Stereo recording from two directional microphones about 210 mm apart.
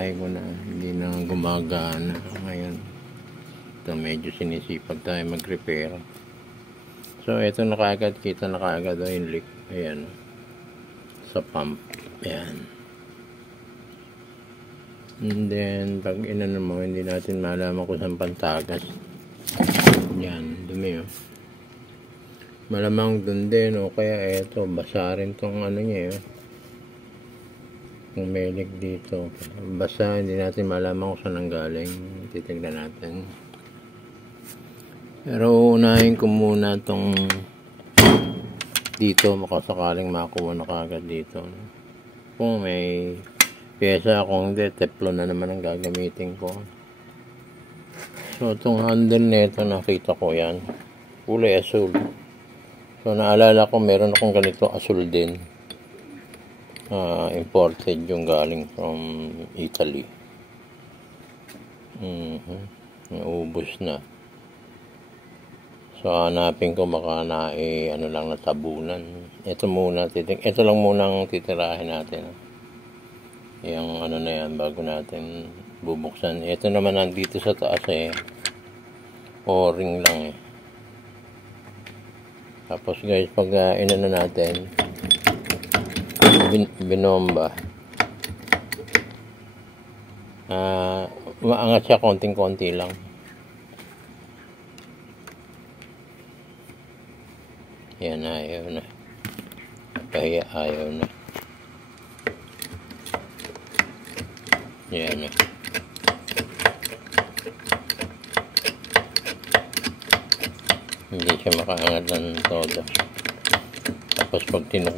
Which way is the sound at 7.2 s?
10° right (ahead or behind).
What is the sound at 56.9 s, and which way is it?
Speech, 10° right (ahead or behind).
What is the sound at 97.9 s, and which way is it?
Speech, centre (ahead or behind).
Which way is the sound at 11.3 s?
10° right (ahead or behind).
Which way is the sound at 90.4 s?
5° right (ahead or behind).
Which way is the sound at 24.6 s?
35° right (ahead or behind).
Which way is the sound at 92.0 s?
10° right (ahead or behind).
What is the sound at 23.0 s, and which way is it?
Speech, 15° right (ahead or behind).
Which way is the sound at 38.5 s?
35° right (ahead or behind).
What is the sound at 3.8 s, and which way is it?
Speech, 10° right (ahead or behind).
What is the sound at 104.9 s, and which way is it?
Speech, 10° left (ahead or behind).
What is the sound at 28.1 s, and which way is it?
Speech, 5° right (ahead or behind).